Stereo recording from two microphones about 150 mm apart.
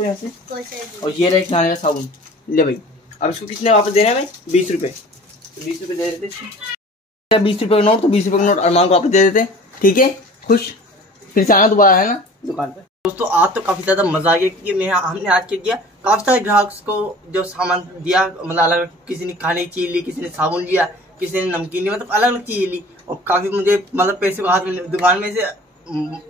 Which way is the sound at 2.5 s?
80° left.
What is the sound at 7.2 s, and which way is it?
Speech, 40° left (ahead or behind).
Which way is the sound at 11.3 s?
70° left (ahead or behind).